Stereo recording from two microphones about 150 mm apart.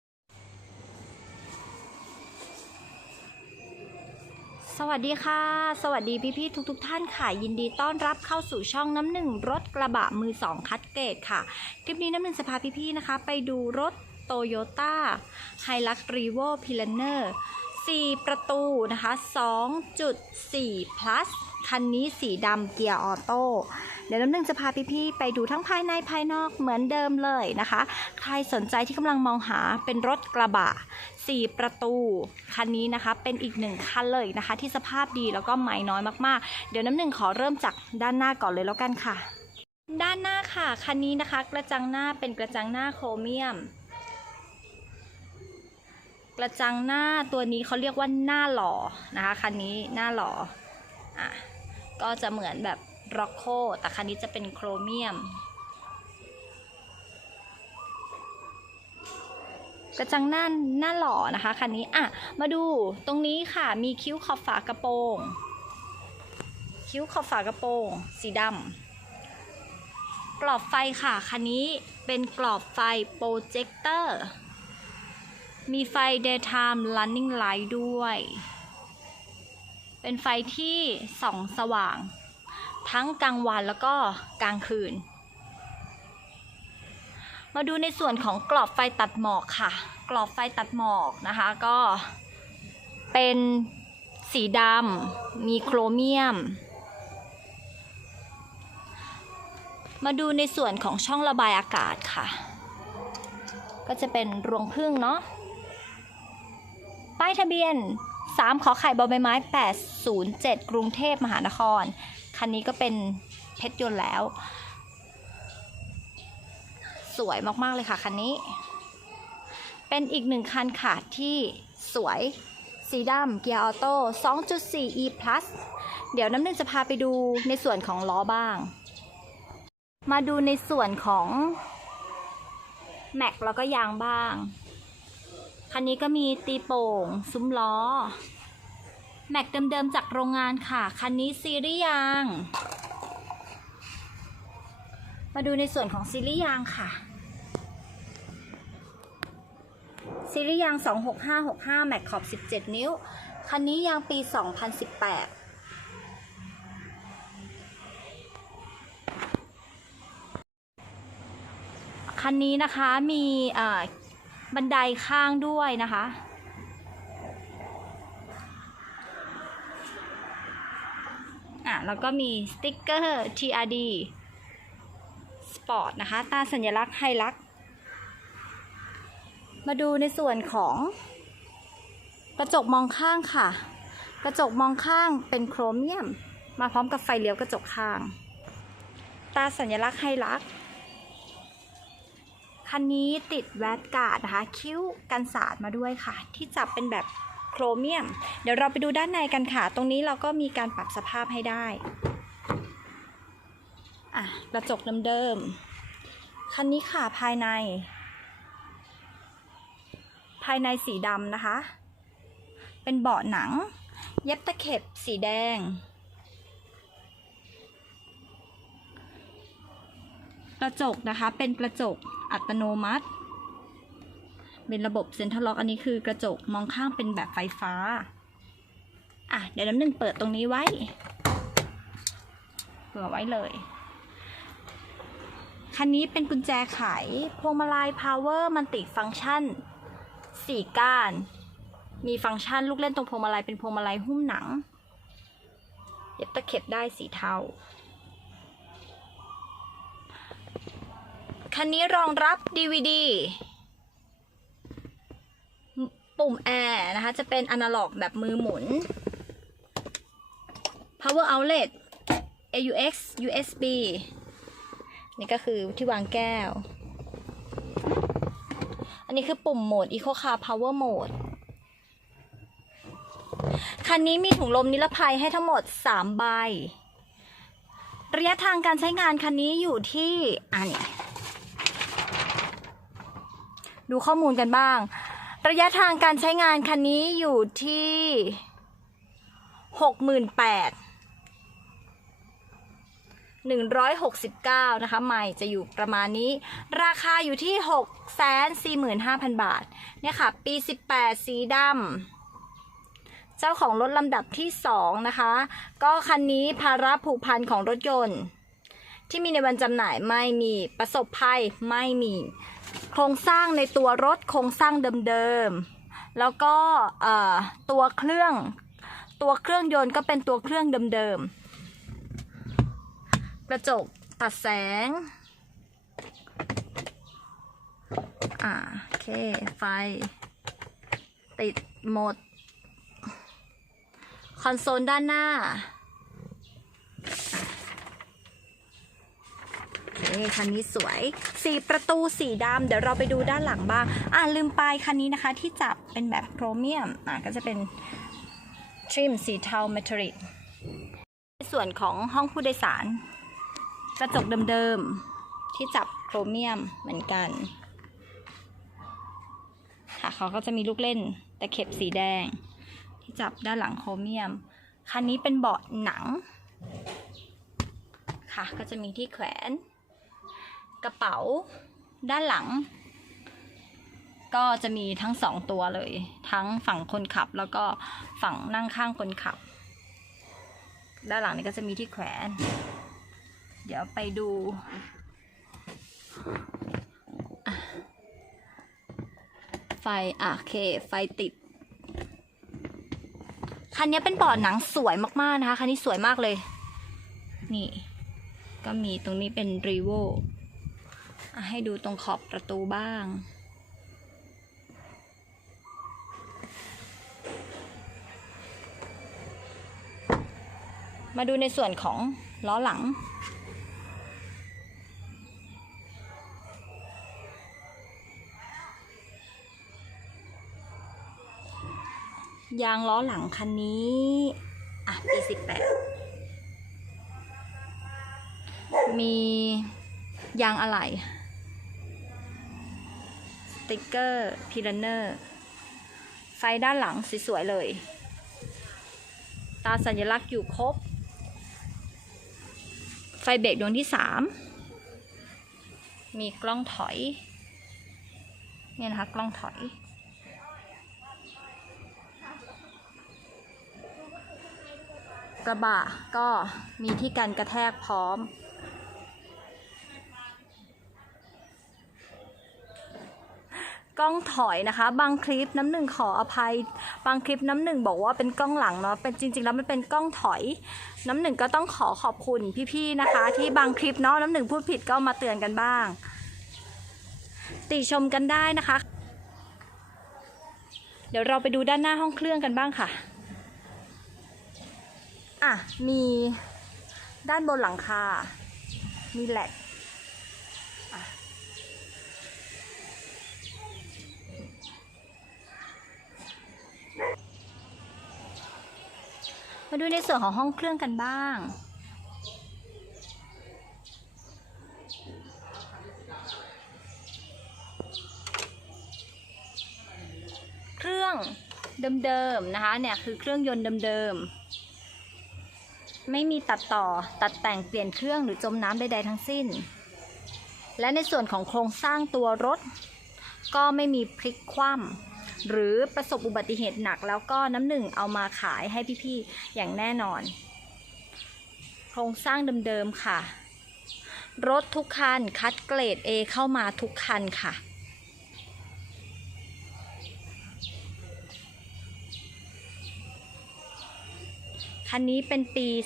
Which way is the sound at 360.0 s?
10° left (ahead or behind).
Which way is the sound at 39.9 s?
Centre (ahead or behind).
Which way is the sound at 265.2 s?
5° left (ahead or behind).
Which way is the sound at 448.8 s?
15° left (ahead or behind).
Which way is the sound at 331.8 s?
10° left (ahead or behind).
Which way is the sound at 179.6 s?
25° left (ahead or behind).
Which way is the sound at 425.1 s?
15° left (ahead or behind).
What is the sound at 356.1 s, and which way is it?
Speech, 15° left (ahead or behind).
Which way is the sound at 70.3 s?
5° left (ahead or behind).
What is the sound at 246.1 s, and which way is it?
A woman's voice, 5° right (ahead or behind).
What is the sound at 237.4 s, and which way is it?
A woman's voice, 15° left (ahead or behind).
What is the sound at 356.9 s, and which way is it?
Speech, 40° left (ahead or behind).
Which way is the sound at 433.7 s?
15° left (ahead or behind).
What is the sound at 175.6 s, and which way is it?
A woman's voice, centre (ahead or behind).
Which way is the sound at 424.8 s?
30° left (ahead or behind).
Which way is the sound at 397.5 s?
5° left (ahead or behind).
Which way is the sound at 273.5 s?
Centre (ahead or behind).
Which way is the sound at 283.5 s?
15° left (ahead or behind).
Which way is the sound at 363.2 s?
5° right (ahead or behind).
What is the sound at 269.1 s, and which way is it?
Speech, 5° right (ahead or behind).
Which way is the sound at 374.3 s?
Centre (ahead or behind).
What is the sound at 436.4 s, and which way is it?
Speech, 15° left (ahead or behind).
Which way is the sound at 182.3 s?
30° left (ahead or behind).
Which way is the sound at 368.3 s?
10° left (ahead or behind).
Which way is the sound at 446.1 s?
10° left (ahead or behind).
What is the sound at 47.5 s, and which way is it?
A woman's voice, 10° left (ahead or behind).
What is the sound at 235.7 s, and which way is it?
A woman's voice, 15° left (ahead or behind).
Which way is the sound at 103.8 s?
5° left (ahead or behind).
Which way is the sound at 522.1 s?
10° left (ahead or behind).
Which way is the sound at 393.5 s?
Centre (ahead or behind).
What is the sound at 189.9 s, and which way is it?
A woman's voice, 5° left (ahead or behind).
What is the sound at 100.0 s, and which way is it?
Speech, 5° left (ahead or behind).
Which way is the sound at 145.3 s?
15° left (ahead or behind).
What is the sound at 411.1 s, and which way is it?
Speech, 10° left (ahead or behind).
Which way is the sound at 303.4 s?
10° left (ahead or behind).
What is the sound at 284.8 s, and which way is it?
A woman's voice, 10° left (ahead or behind).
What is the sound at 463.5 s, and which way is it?
A woman's voice, 15° left (ahead or behind).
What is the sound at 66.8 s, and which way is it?
A woman's voice, 20° left (ahead or behind).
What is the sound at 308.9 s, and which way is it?
A woman's voice, 10° left (ahead or behind).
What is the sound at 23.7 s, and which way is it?
A woman's voice, 15° left (ahead or behind).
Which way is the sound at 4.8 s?
10° left (ahead or behind).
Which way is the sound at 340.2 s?
15° left (ahead or behind).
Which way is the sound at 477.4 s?
15° left (ahead or behind).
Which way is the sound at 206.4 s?
30° left (ahead or behind).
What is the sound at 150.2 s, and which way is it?
A woman's voice, 15° left (ahead or behind).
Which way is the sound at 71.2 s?
5° left (ahead or behind).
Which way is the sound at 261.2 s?
Centre (ahead or behind).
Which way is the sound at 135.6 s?
10° left (ahead or behind).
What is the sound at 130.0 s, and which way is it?
A woman's voice, 10° left (ahead or behind).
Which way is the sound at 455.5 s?
20° left (ahead or behind).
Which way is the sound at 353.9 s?
10° left (ahead or behind).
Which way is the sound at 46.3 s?
15° left (ahead or behind).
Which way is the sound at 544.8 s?
10° left (ahead or behind).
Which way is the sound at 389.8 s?
Centre (ahead or behind).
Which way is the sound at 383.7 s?
5° left (ahead or behind).